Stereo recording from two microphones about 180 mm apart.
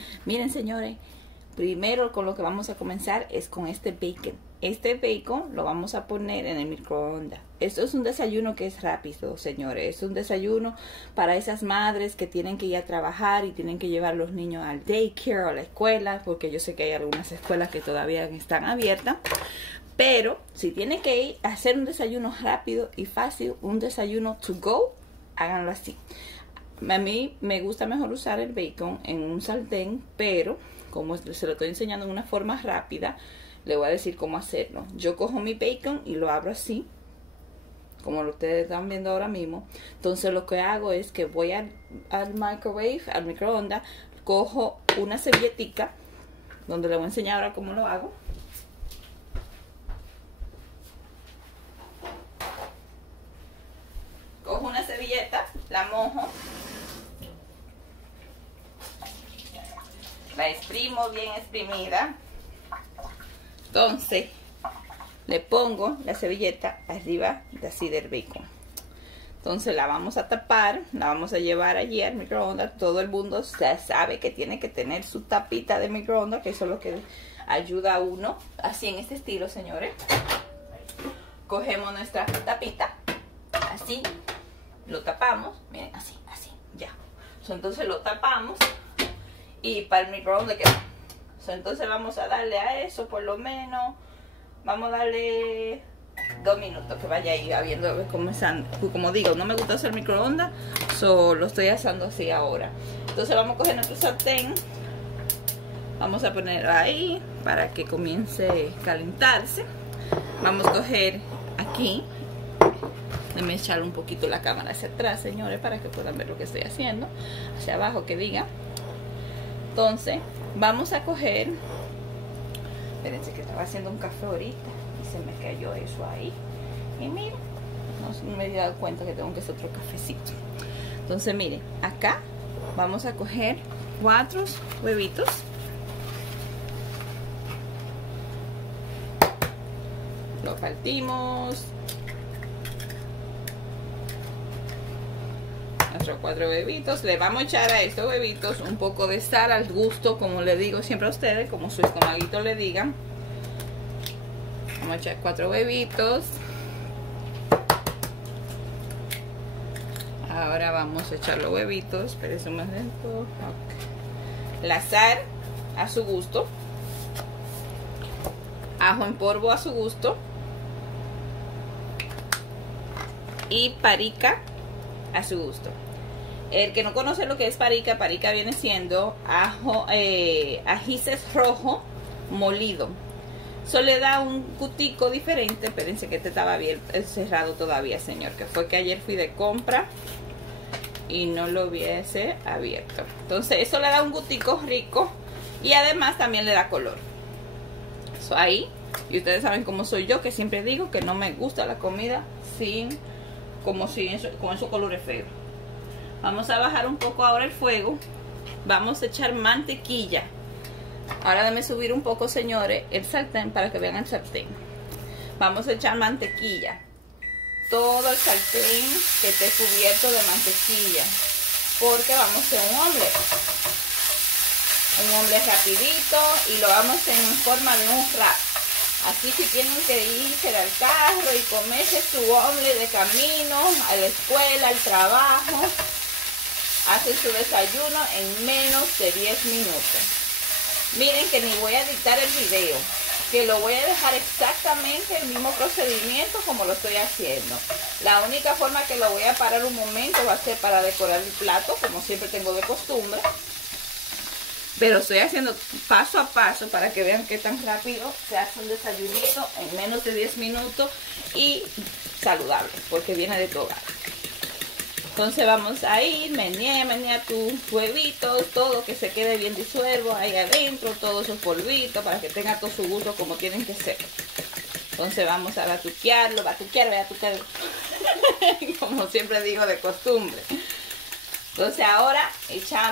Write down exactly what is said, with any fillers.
Miren, señores, primero con lo que vamos a comenzar es con este bacon. Este bacon lo vamos a poner en el microondas. Esto es un desayuno que es rápido, señores. Es un desayuno para esas madres que tienen que ir a trabajar y tienen que llevar a los niños al daycare o a la escuela, porque yo sé que hay algunas escuelas que todavía están abiertas. Pero si tienen que ir a hacer un desayuno rápido y fácil, un desayuno to go, háganlo así. A mí me gusta mejor usar el bacon en un sartén, pero como se lo estoy enseñando de una forma rápida, le voy a decir cómo hacerlo. Yo cojo mi bacon y lo abro así, como lo ustedes están viendo ahora mismo. Entonces lo que hago es que voy al, al microwave, al microondas, cojo una servilletica, donde le voy a enseñar ahora cómo lo hago. Cojo una servilleta, la mojo, la exprimo bien exprimida. Entonces le pongo la servilleta arriba de así del bacon. Entonces la vamos a tapar, la vamos a llevar allí al microondas. Todo el mundo ya sabe que tiene que tener su tapita de microondas, que eso es lo que ayuda a uno. Así en este estilo, señores. Cogemos nuestra tapita, así, lo tapamos, miren, así, así, ya. Entonces lo tapamos y para el microondas que entonces vamos a darle a eso por lo menos, vamos a darle dos minutos que vaya ahí viendo cómo están. Como digo, no me gusta hacer microondas, solo lo estoy haciendo así ahora. Entonces vamos a coger nuestro sartén, vamos a ponerlo ahí para que comience a calentarse. Vamos a coger aquí, déjenme echar un poquito la cámara hacia atrás, señores, para que puedan ver lo que estoy haciendo, hacia abajo que diga. Entonces vamos a coger, espérense que estaba haciendo un café ahorita y se me cayó eso ahí, y miren, no me he dado cuenta que tengo que hacer otro cafecito. Entonces miren, acá vamos a coger cuatro huevitos, lo partimos, nuestros cuatro huevitos. Le vamos a echar a estos huevitos un poco de sal al gusto, como le digo siempre a ustedes, como su estomaguito le digan. Vamos a echar cuatro huevitos. Ahora vamos a echar los huevitos, pero eso más lento. Okay. La sal a su gusto, ajo en polvo a su gusto y parica a su gusto. El que no conoce lo que es parica, parica viene siendo ajo, eh, ajíes rojo molido. Eso le da un gustico diferente. Espérense que este estaba abierto, cerrado todavía, señor, que fue que ayer fui de compra y no lo hubiese abierto. Entonces eso le da un gustico rico y además también le da color. Eso ahí, y ustedes saben cómo soy yo, que siempre digo que no me gusta la comida sin como si eso, con esos colores feos. Vamos a bajar un poco ahora el fuego. Vamos a echar mantequilla. Ahora déjenme subir un poco, señores, el sartén para que vean el sartén. Vamos a echar mantequilla. Todo el sartén que esté cubierto de mantequilla, porque vamos a hacer un omelette. Un omelette rapidito y lo vamos a hacer en forma de un wrap. Así si tienen que irse al carro y comerse su omelette de camino a la escuela, al trabajo, hacen su desayuno en menos de diez minutos. Miren que ni voy a editar el video, que lo voy a dejar exactamente el mismo procedimiento como lo estoy haciendo. La única forma que lo voy a parar un momento va a ser para decorar el plato, como siempre tengo de costumbre. Pero estoy haciendo paso a paso para que vean qué tan rápido se hace un desayunito en menos de diez minutos y saludable, porque viene de tu hogar. Entonces vamos a ir, menea, menea tus huevitos, todo que se quede bien disuelvo ahí adentro, todos esos polvitos para que tenga todo su gusto como tienen que ser. Entonces vamos a batuquearlo, batuquear, batuquear, como siempre digo de costumbre. Entonces ahora echamos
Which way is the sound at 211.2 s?
20° right (ahead or behind).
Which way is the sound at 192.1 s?
25° right (ahead or behind).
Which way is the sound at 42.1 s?
25° right (ahead or behind).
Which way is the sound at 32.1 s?
25° right (ahead or behind).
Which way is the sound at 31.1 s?
75° right (ahead or behind).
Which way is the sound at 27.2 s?
25° right (ahead or behind).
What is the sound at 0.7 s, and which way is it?
A woman's voice, 25° right (ahead or behind).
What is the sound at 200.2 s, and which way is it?
A woman's voice, 30° right (ahead or behind).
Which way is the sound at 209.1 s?
25° right (ahead or behind).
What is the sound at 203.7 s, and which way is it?
Speech, 40° right (ahead or behind).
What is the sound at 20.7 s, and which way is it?
A woman's voice, 30° right (ahead or behind).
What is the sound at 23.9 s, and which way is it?
Speech, 25° right (ahead or behind).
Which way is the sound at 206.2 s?
40° right (ahead or behind).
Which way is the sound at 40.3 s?
25° right (ahead or behind).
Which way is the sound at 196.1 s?
25° right (ahead or behind).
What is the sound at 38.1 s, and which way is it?
Speech, 20° right (ahead or behind).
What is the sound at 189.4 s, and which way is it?
A woman's voice, 25° right (ahead or behind).